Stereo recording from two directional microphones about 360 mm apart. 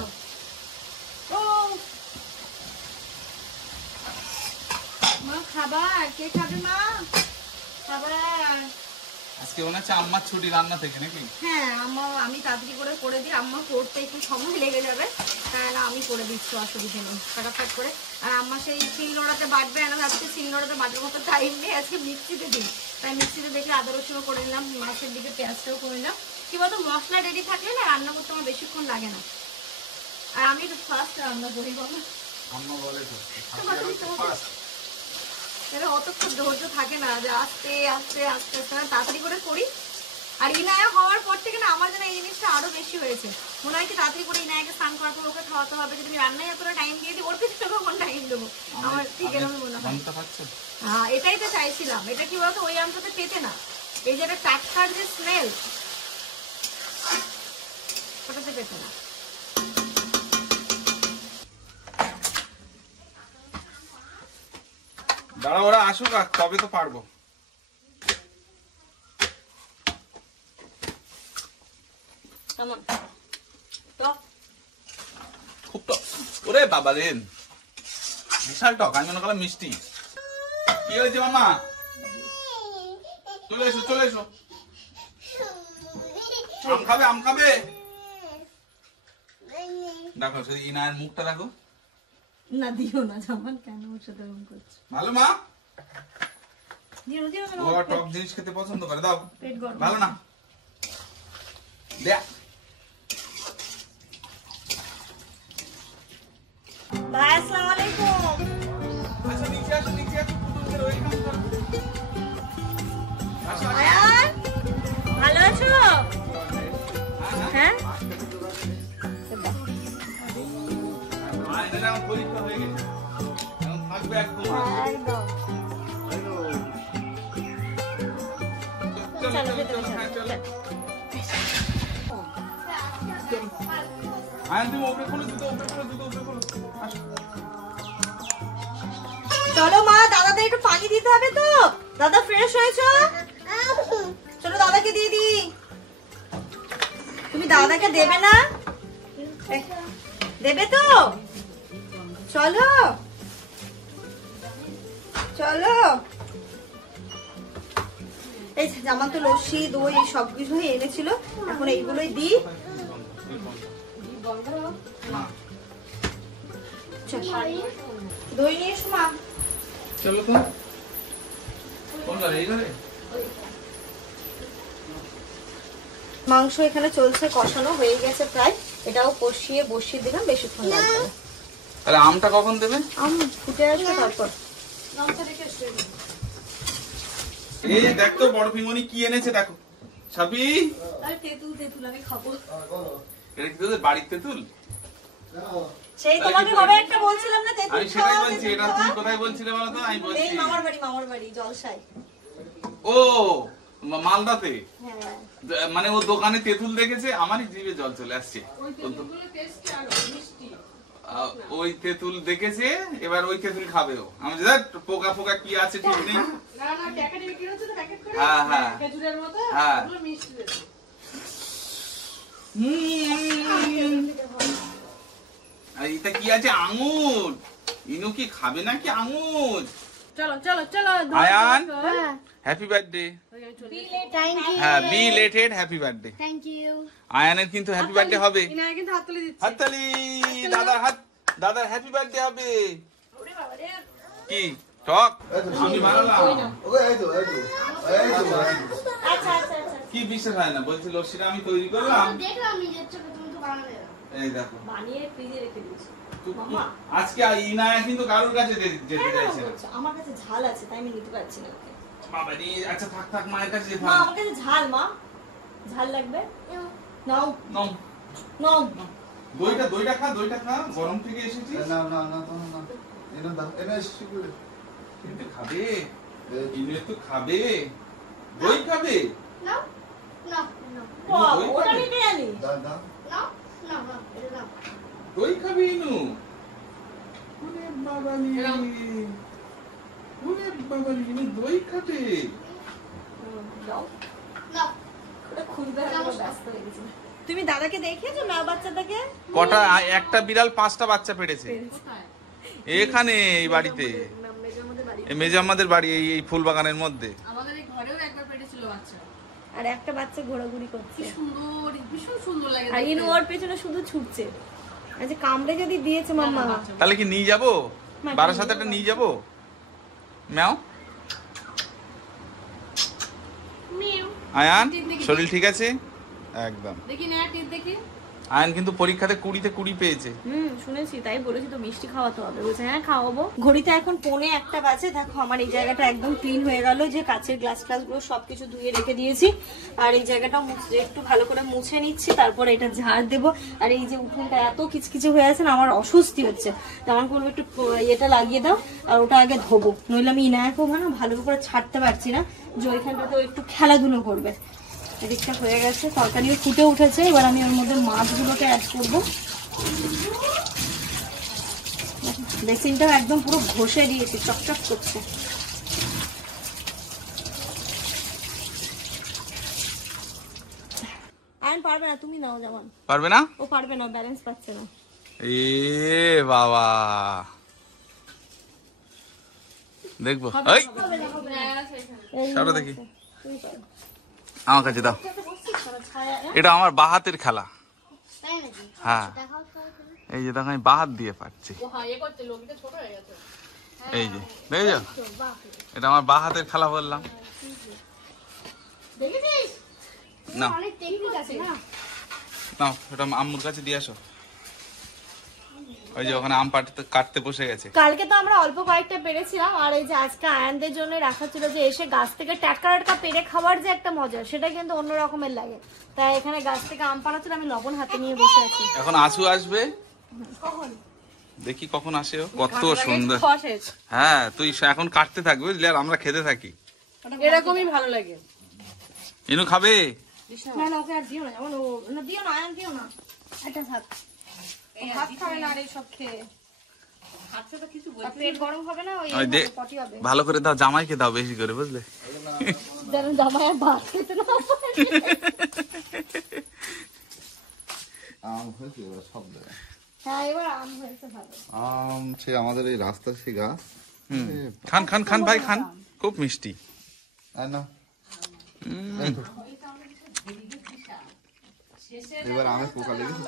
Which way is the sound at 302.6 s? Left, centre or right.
Centre.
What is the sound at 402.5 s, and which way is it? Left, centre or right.
A man's voice, centre.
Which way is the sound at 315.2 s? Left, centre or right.
Centre.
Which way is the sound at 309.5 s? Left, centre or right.
Centre.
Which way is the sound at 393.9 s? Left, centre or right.
Centre.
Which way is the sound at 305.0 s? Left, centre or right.
Centre.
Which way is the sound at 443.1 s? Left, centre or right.
Centre.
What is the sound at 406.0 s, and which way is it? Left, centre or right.
A man's voice, centre.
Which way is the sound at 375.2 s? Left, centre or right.
Centre.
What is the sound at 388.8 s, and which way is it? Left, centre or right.
Mantra, centre.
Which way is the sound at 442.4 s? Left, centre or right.
Centre.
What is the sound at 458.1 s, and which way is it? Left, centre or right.
Speech, centre.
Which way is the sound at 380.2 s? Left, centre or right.
Centre.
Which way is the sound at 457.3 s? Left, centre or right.
Centre.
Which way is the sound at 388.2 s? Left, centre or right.
Centre.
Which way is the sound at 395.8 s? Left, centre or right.
Centre.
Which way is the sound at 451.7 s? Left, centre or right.
Right.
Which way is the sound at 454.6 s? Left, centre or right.
Centre.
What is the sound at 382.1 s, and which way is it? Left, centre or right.
Speech, centre.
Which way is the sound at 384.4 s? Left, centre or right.
Centre.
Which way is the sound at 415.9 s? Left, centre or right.
Centre.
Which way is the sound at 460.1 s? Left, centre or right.
Centre.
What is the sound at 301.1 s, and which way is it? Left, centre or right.
A man's voice, centre.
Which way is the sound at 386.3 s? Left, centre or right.
Centre.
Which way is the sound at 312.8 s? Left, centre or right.
Centre.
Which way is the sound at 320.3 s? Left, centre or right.
Centre.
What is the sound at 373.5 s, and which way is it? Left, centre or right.
Speech, centre.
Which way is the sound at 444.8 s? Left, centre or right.
Centre.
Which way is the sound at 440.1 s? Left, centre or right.
Centre.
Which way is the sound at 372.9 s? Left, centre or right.
Centre.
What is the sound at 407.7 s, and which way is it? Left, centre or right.
A woman's voice, centre.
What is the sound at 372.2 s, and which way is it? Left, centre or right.
Speech, centre.